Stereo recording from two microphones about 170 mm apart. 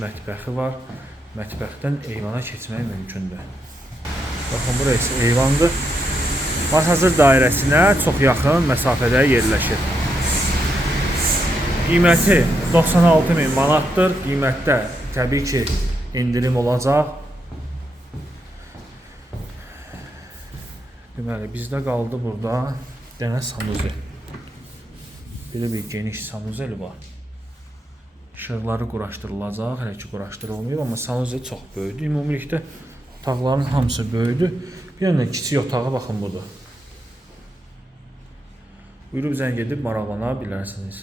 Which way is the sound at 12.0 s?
10° right (ahead or behind).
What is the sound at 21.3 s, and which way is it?
A man's voice, 10° right (ahead or behind).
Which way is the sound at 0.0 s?
10° right (ahead or behind).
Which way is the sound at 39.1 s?
10° right (ahead or behind).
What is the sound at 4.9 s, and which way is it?
Speech, 15° right (ahead or behind).